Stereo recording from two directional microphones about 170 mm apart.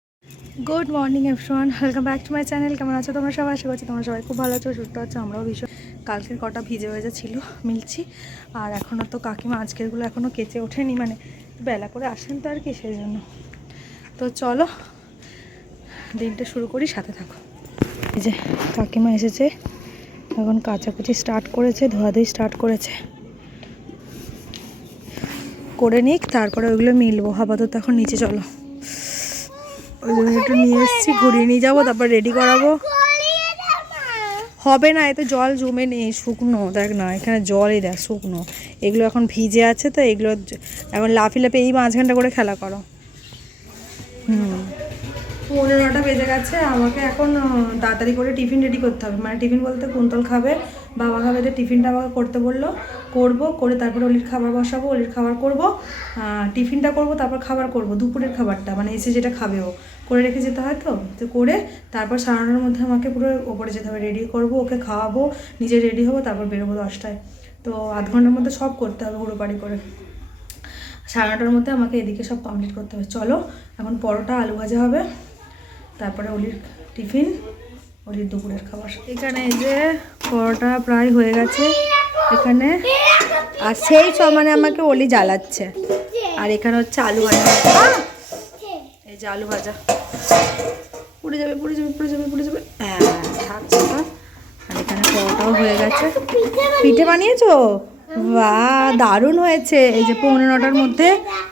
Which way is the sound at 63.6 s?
Centre (ahead or behind).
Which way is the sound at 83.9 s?
5° left (ahead or behind).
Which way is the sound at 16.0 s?
Centre (ahead or behind).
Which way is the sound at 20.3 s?
5° left (ahead or behind).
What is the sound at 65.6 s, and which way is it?
Speech, centre (ahead or behind).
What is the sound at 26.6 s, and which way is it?
Speech, 15° right (ahead or behind).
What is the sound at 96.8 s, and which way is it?
A woman's voice, centre (ahead or behind).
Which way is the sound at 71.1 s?
Centre (ahead or behind).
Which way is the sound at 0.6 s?
Centre (ahead or behind).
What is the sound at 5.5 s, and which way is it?
Speech, centre (ahead or behind).